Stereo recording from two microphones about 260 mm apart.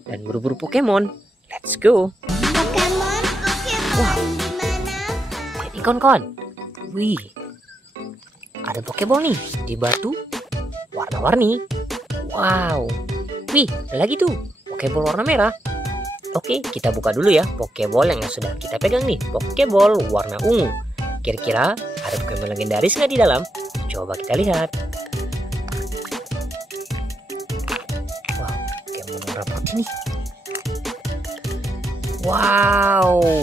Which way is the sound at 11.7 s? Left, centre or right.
Centre.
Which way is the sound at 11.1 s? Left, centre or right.
Centre.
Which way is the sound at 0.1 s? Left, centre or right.
Centre.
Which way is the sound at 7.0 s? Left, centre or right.
Centre.